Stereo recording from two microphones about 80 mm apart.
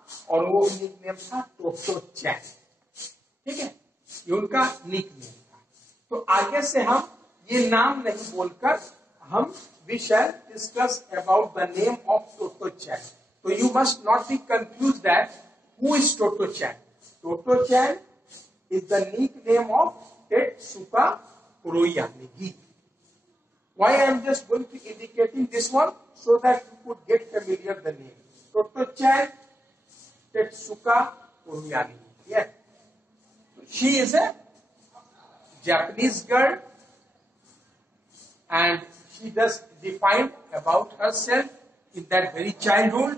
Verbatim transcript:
और वो निकनेम था टोटो चैन, ठीक है, ये उनका निकनेम था। तो आगे से हम ये नाम नहीं बोलकर हम we shall discuss about the name of Toto Chan. So you must not be confused that who is Toto Chan. Toto Chan is the nickname of Tetsuka Kuroya Negi. Why I am just going to indicating this one so that you could get familiar the name. Toto Chan, Tetsuka Kuroya Negi. Yeah. She is a Japanese girl and she does define about herself in that very childhood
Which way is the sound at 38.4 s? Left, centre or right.
Right.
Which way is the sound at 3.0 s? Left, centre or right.
Right.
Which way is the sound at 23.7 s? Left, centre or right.
Right.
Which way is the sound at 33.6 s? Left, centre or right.
Right.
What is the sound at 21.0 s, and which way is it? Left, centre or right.
Speech, centre.